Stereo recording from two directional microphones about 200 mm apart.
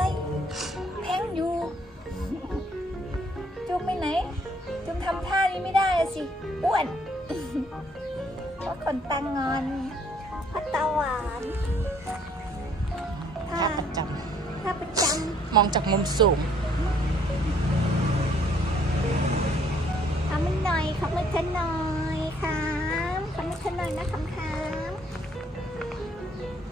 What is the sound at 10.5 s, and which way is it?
Music, centre (ahead or behind).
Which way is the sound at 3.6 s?
Centre (ahead or behind).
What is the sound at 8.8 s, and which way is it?
A woman's voice, 20° right (ahead or behind).